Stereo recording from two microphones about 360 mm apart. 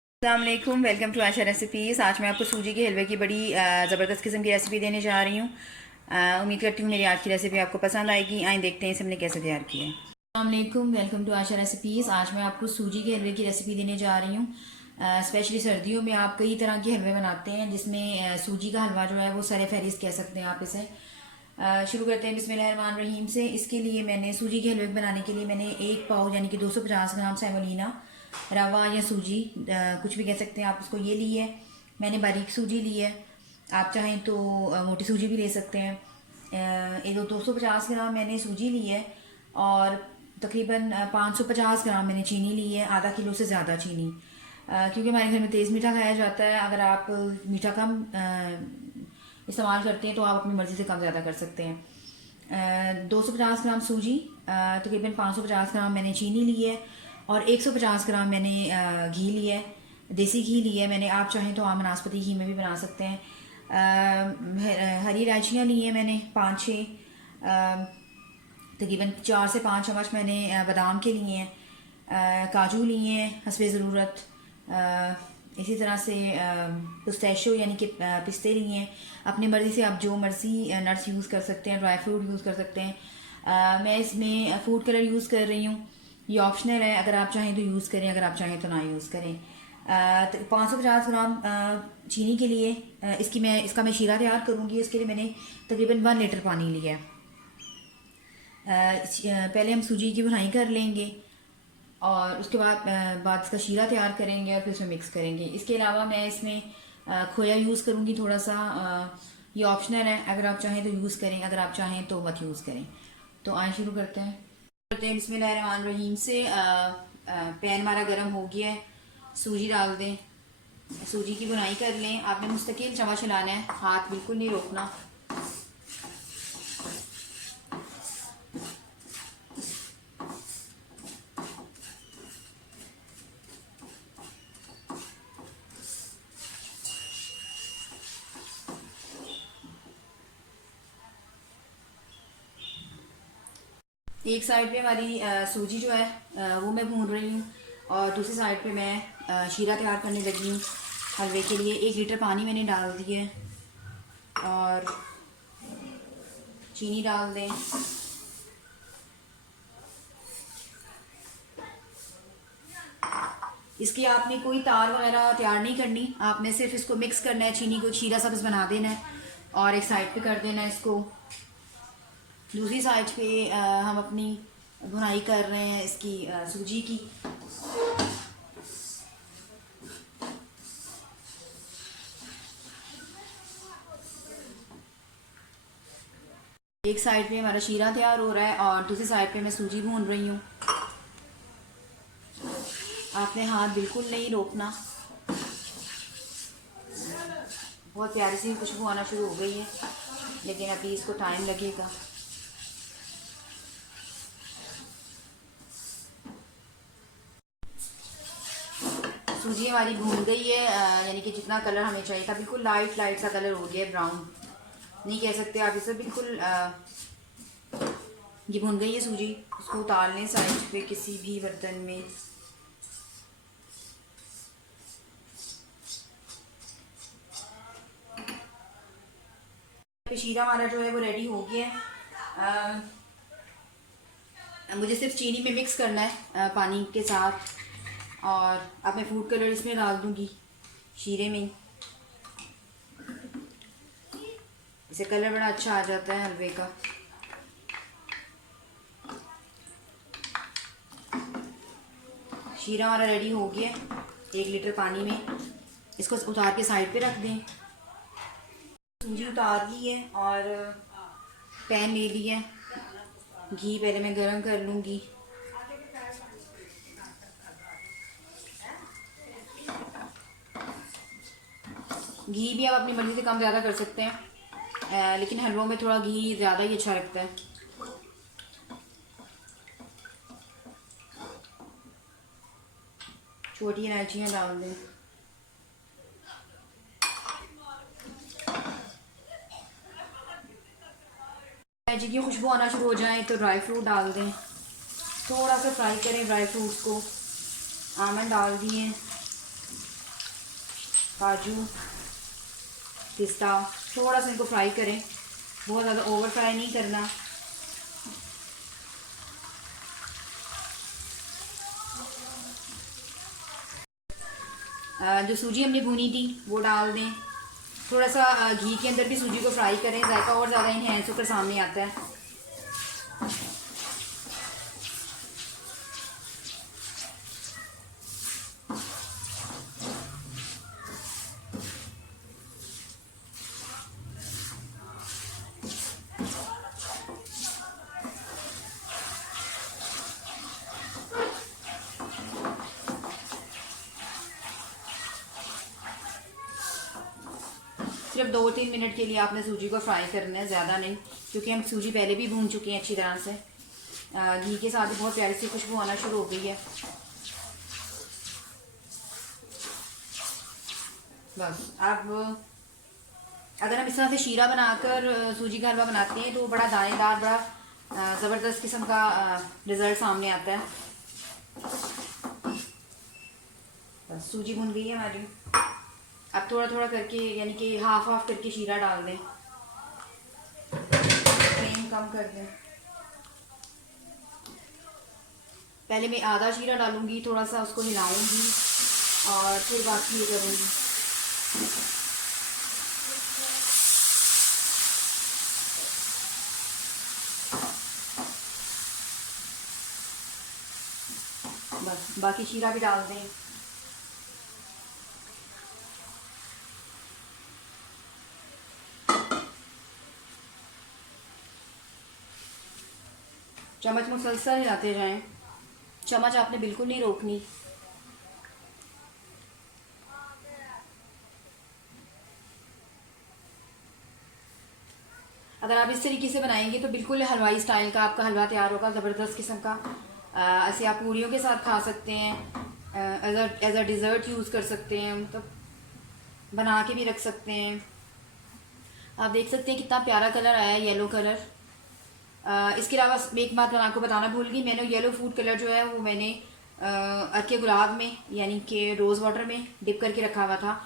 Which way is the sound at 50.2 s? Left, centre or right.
Centre.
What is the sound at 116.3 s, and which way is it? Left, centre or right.
Speech, centre.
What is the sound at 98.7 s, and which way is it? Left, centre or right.
A woman's voice, right.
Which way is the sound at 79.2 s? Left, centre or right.
Right.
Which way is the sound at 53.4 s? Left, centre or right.
Centre.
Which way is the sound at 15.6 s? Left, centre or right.
Centre.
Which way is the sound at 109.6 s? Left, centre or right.
Centre.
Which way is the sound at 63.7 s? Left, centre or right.
Right.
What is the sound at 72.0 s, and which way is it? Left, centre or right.
A woman's voice, right.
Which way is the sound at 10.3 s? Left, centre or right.
Centre.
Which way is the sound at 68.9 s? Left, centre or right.
Centre.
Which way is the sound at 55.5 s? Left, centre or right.
Centre.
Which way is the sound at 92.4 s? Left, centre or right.
Right.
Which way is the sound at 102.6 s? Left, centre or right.
Centre.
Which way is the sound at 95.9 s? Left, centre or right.
Right.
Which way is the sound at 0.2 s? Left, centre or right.
Centre.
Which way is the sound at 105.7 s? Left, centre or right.
Centre.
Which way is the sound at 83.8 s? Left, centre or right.
Centre.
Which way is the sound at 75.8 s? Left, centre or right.
Centre.